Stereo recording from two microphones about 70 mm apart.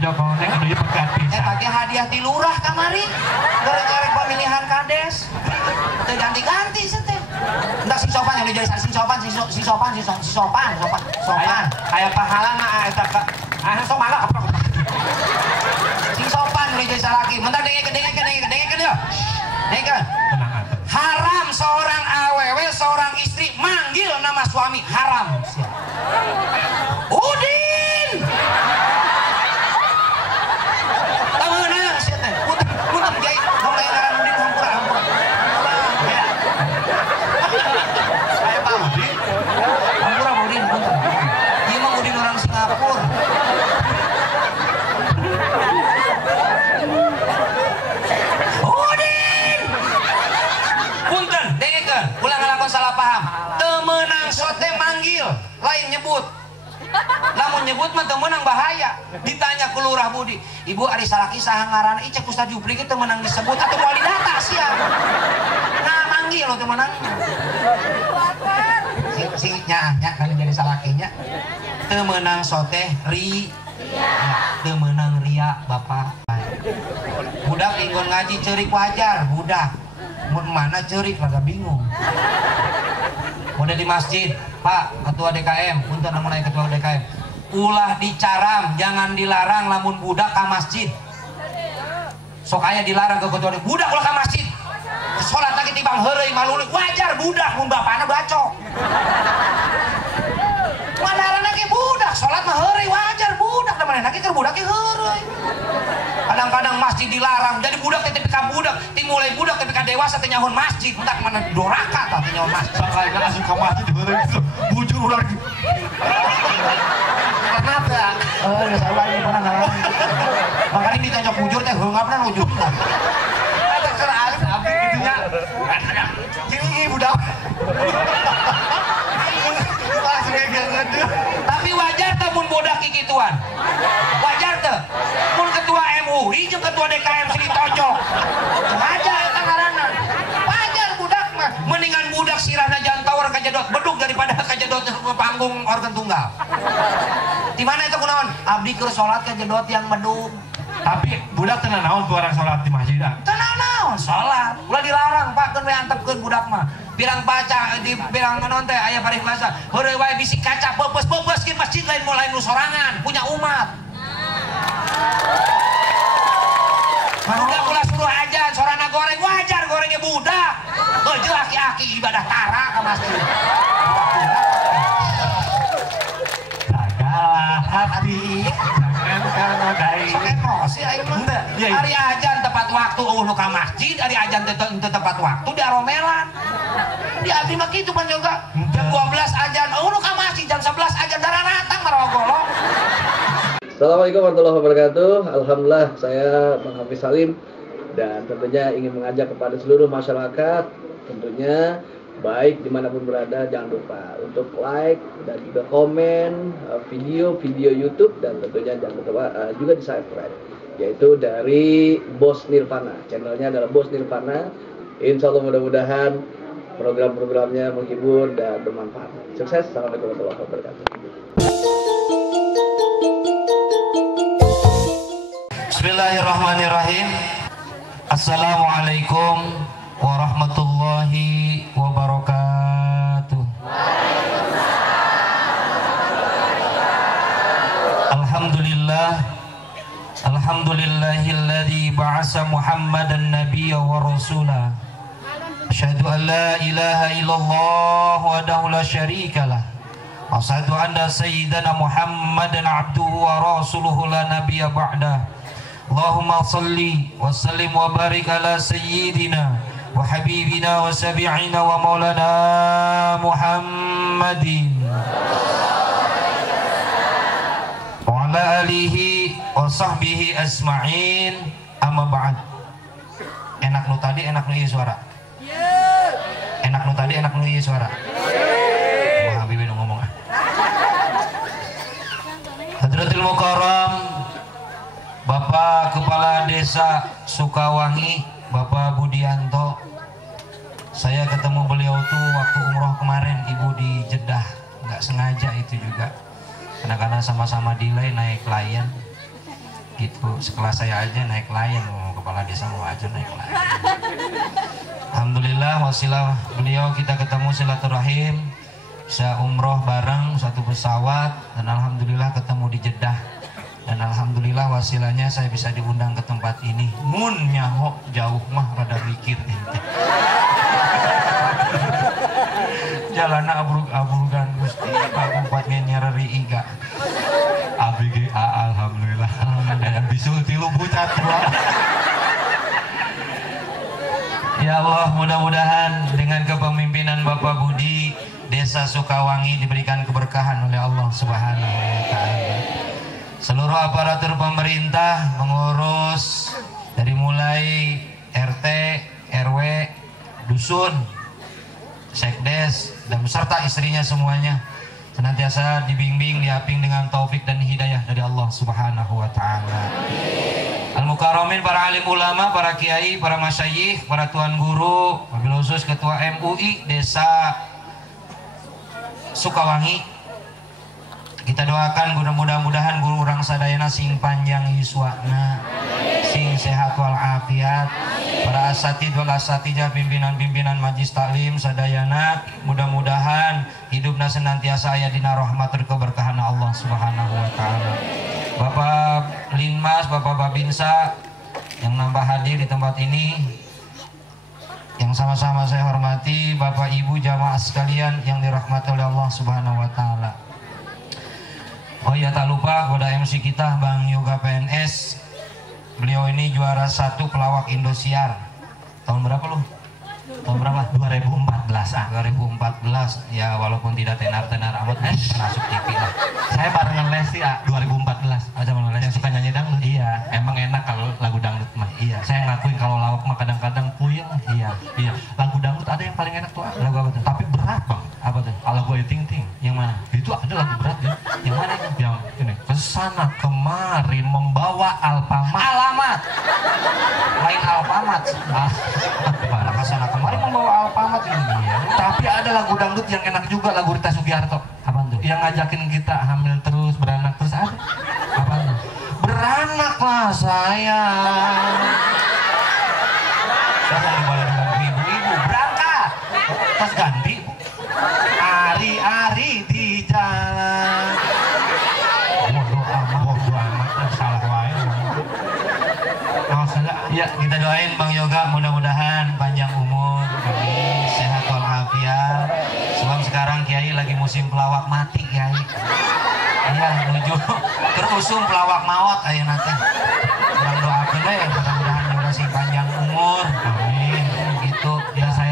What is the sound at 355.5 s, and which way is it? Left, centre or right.
Speech, right.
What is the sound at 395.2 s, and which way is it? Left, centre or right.
A man's voice, right.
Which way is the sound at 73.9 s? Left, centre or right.
Left.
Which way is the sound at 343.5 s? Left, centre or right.
Right.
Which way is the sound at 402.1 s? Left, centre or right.
Right.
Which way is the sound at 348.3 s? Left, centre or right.
Right.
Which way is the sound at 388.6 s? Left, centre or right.
Right.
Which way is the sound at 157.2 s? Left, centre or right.
Right.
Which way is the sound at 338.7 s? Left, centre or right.
Right.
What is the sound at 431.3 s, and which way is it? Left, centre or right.
Snicker, centre.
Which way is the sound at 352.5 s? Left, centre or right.
Centre.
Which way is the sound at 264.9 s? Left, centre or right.
Left.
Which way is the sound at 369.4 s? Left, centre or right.
Centre.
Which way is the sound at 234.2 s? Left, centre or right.
Left.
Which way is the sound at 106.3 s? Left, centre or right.
Right.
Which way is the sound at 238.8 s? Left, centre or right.
Centre.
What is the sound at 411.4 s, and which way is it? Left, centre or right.
A man's voice, right.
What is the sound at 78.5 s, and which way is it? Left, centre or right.
A man's voice, right.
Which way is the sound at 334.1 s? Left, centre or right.
Left.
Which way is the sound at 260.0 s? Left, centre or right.
Centre.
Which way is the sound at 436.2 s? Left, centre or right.
Left.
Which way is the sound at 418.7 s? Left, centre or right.
Centre.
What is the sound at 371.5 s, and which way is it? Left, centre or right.
A man's voice, right.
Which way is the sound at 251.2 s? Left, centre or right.
Right.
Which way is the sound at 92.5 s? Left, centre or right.
Right.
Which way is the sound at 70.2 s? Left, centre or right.
Right.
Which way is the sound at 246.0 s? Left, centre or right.
Right.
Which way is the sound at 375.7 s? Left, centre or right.
Left.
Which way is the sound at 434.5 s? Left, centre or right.
Right.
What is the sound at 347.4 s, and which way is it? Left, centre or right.
Speech, right.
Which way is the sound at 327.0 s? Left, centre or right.
Left.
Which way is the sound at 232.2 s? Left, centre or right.
Centre.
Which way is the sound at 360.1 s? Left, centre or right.
Left.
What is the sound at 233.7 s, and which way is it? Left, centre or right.
Crowd, left.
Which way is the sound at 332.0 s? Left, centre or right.
Left.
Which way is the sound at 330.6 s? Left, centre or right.
Right.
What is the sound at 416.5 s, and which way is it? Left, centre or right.
A man's voice, right.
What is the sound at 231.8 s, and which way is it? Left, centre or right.
Music, right.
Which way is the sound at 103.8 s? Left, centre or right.
Centre.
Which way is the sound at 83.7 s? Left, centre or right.
Right.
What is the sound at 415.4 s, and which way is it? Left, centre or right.
Speech, left.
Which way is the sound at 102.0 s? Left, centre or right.
Right.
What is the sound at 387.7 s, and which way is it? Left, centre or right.
Speech, left.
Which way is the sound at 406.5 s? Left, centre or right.
Right.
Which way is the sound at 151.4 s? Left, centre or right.
Right.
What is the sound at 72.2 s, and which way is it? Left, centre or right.
A man's voice, right.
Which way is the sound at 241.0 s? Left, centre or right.
Centre.